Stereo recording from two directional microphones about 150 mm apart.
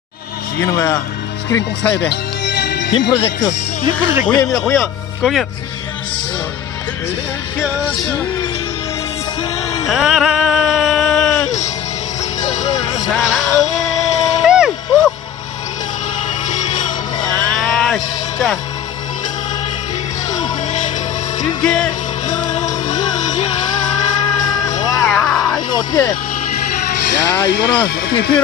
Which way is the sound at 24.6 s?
25° left (ahead or behind).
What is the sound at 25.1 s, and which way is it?
Music, 5° left (ahead or behind).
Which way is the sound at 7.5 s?
15° left (ahead or behind).